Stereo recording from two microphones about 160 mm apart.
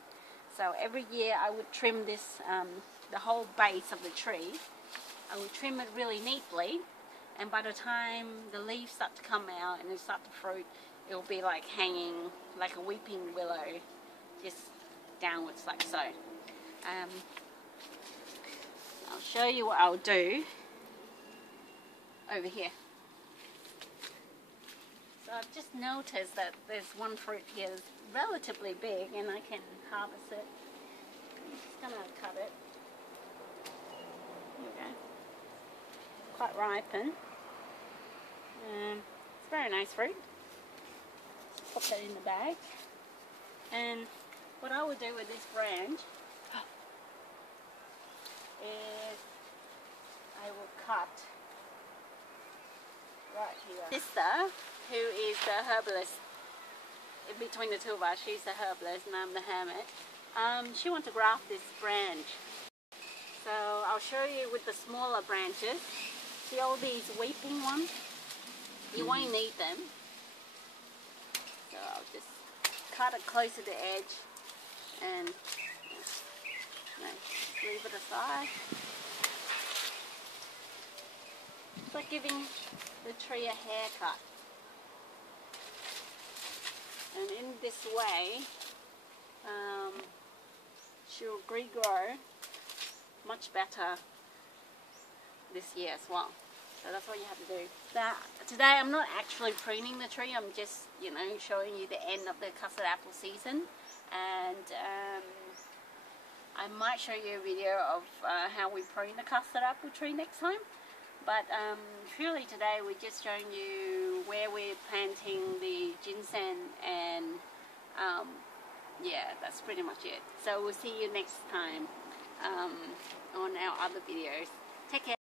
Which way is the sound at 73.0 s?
15° left (ahead or behind).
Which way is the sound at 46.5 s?
40° left (ahead or behind).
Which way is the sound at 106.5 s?
5° right (ahead or behind).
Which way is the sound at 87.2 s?
20° left (ahead or behind).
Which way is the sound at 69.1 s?
20° left (ahead or behind).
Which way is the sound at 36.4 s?
5° left (ahead or behind).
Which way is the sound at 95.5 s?
5° left (ahead or behind).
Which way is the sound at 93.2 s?
5° left (ahead or behind).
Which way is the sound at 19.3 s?
25° left (ahead or behind).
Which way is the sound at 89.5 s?
15° left (ahead or behind).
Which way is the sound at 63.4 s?
10° left (ahead or behind).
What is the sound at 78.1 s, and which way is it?
Speech, 10° left (ahead or behind).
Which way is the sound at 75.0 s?
20° left (ahead or behind).